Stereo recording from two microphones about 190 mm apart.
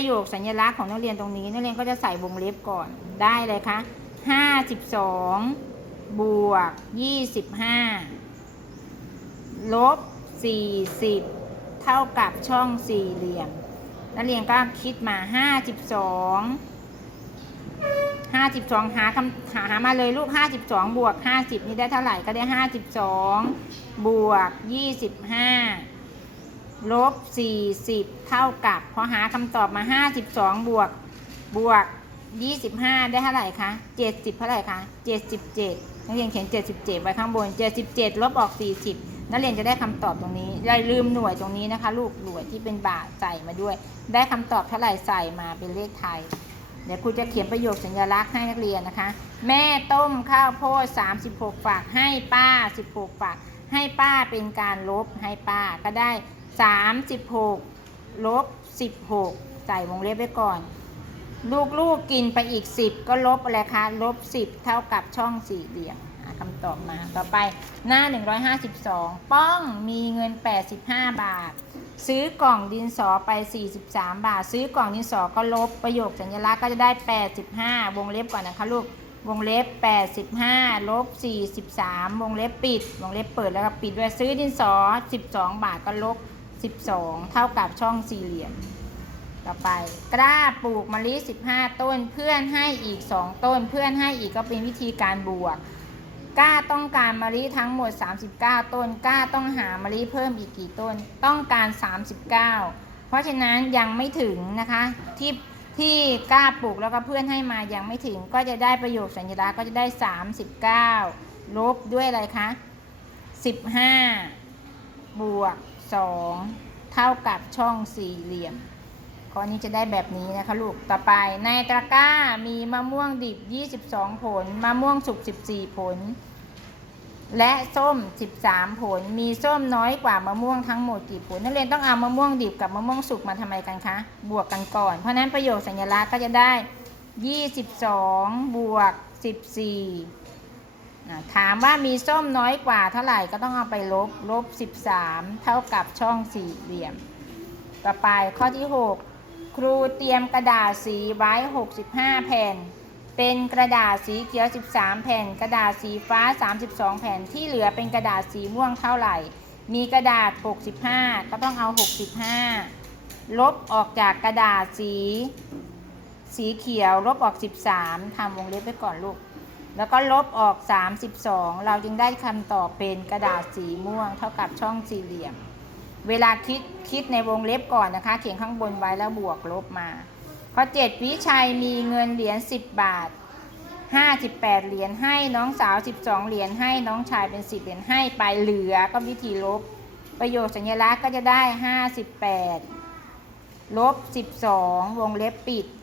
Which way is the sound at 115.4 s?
15° left (ahead or behind).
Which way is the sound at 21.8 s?
15° left (ahead or behind).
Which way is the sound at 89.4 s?
20° left (ahead or behind).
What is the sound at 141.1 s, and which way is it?
A woman's voice, 15° left (ahead or behind).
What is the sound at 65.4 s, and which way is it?
A woman's voice, 15° left (ahead or behind).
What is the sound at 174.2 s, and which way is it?
A woman's voice, 15° left (ahead or behind).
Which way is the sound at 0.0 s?
10° left (ahead or behind).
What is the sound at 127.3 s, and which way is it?
A woman's voice, 20° left (ahead or behind).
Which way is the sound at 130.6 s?
15° left (ahead or behind).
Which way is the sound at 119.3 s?
15° left (ahead or behind).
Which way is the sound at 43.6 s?
15° left (ahead or behind).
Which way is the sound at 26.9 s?
10° left (ahead or behind).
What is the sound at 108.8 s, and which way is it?
A woman's voice, 15° left (ahead or behind).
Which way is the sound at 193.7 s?
15° left (ahead or behind).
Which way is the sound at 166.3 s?
15° left (ahead or behind).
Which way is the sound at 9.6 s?
10° left (ahead or behind).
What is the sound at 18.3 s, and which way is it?
A woman's voice, 15° left (ahead or behind).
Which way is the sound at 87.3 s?
15° left (ahead or behind).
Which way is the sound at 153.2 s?
15° left (ahead or behind).